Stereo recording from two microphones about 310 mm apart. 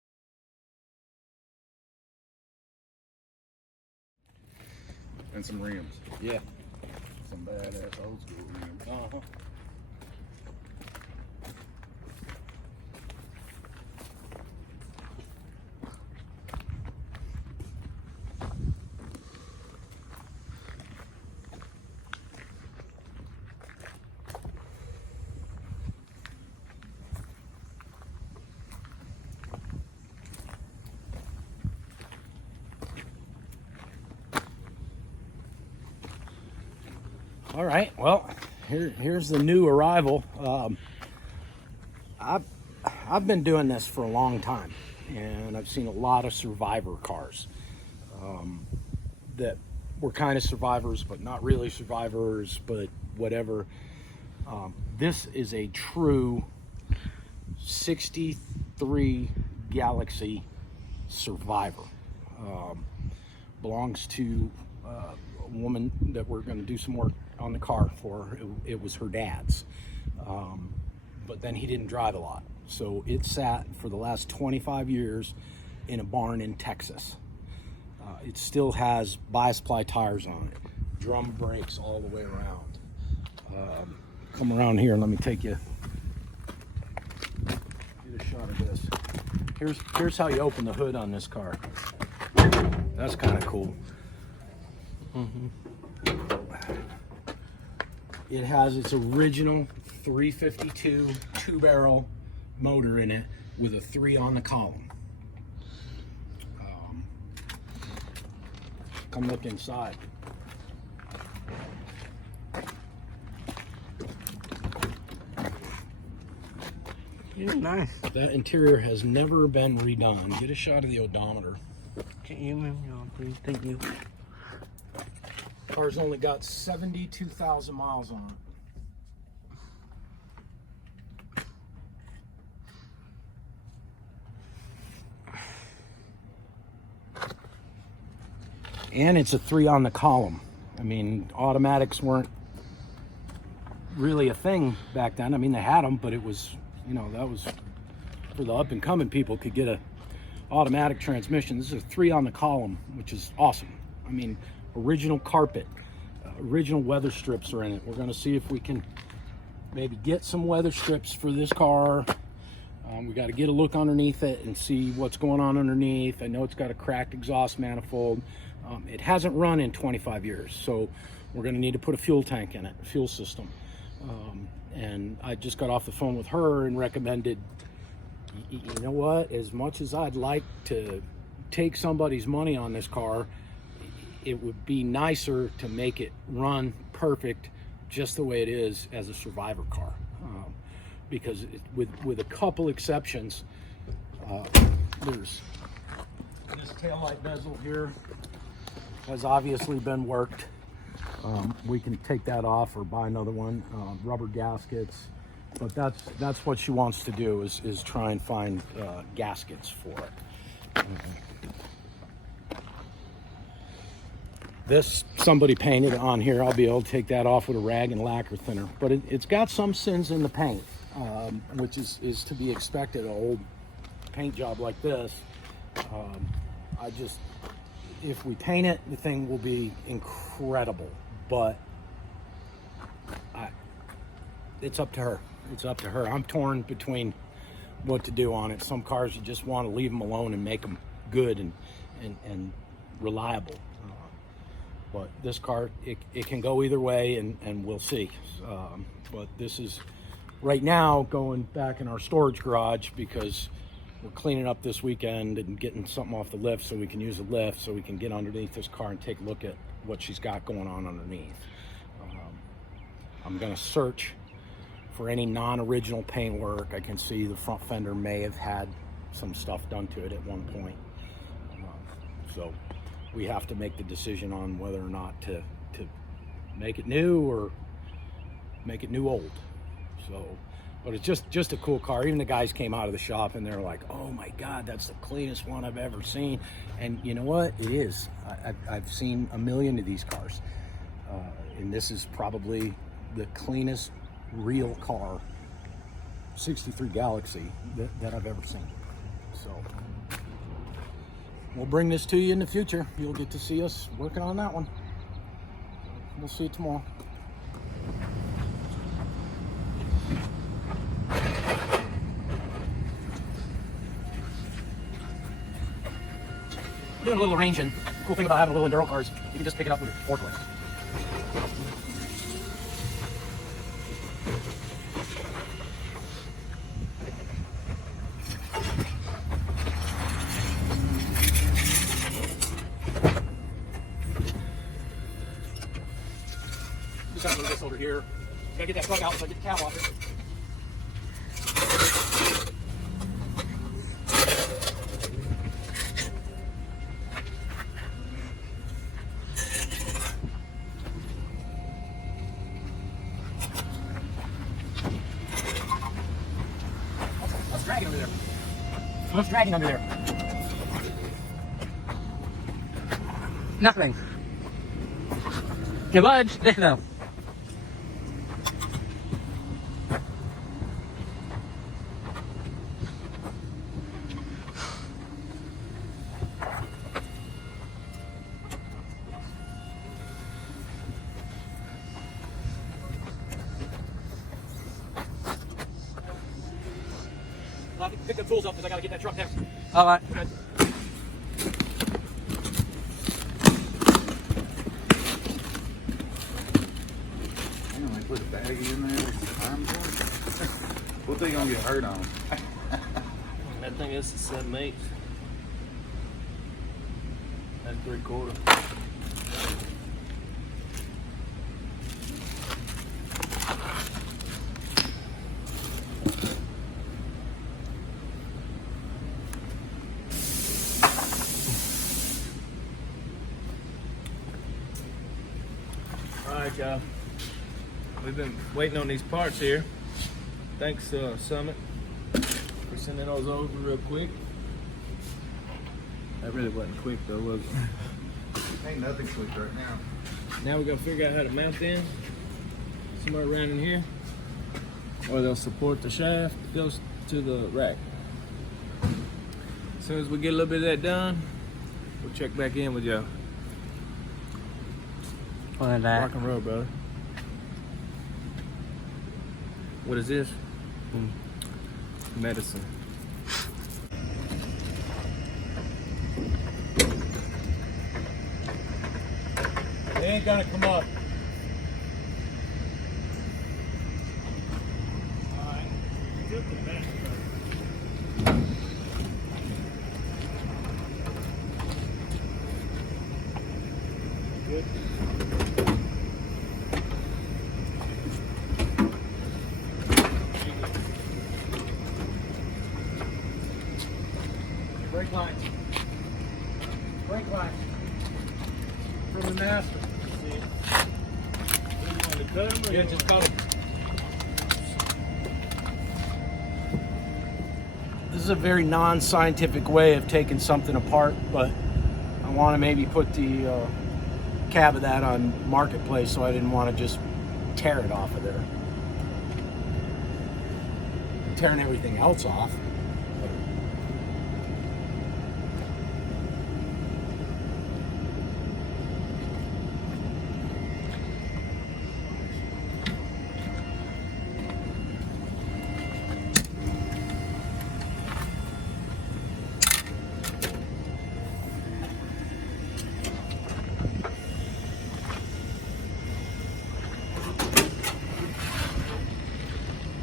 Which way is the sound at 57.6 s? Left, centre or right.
Centre.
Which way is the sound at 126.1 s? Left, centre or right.
Right.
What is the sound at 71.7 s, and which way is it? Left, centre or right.
Speech, centre.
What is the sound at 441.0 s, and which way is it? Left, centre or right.
Speech, left.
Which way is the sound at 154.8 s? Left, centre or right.
Centre.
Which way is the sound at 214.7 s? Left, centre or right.
Right.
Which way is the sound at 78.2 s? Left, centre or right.
Centre.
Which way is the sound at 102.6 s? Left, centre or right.
Left.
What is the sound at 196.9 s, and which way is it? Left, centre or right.
Speech, centre.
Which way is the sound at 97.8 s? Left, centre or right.
Centre.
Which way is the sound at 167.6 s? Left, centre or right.
Centre.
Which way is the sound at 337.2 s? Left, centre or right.
Centre.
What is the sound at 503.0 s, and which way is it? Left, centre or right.
Speech, centre.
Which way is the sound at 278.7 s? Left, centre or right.
Centre.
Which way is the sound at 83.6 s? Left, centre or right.
Right.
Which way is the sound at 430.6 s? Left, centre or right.
Centre.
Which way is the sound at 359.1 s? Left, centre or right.
Centre.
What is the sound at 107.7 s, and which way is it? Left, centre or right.
Vehicle, centre.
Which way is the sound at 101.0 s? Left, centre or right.
Centre.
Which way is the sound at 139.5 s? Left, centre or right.
Centre.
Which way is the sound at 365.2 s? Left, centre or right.
Centre.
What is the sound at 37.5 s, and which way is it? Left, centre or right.
Speech, centre.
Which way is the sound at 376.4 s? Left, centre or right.
Centre.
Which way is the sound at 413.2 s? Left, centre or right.
Centre.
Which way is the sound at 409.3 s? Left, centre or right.
Centre.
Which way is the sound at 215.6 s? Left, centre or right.
Centre.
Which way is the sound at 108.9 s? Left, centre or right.
Centre.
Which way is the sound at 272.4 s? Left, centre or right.
Centre.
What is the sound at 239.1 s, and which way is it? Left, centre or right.
Speech, centre.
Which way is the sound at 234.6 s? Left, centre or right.
Centre.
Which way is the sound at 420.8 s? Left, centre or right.
Centre.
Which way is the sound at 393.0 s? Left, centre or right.
Centre.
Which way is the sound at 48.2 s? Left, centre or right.
Centre.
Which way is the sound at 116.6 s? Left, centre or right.
Centre.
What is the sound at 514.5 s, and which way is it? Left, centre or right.
Speech, centre.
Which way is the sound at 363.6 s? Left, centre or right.
Centre.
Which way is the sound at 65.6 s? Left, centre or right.
Centre.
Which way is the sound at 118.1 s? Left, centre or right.
Left.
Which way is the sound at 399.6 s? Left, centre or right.
Centre.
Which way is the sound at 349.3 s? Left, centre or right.
Centre.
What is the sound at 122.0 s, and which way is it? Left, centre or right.
Speech, centre.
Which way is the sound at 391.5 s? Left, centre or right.
Centre.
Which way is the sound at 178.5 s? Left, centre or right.
Centre.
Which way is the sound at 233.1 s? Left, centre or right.
Centre.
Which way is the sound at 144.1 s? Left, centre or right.
Centre.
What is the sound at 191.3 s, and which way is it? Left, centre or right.
Speech, centre.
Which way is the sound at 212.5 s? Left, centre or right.
Centre.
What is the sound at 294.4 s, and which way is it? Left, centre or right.
Speech, centre.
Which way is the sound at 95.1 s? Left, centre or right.
Centre.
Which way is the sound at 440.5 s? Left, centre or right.
Centre.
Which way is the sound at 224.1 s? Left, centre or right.
Centre.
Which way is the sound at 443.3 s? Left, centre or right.
Left.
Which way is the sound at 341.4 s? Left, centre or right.
Centre.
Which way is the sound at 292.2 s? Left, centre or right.
Centre.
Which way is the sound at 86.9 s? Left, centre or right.
Centre.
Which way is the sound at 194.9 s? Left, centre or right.
Centre.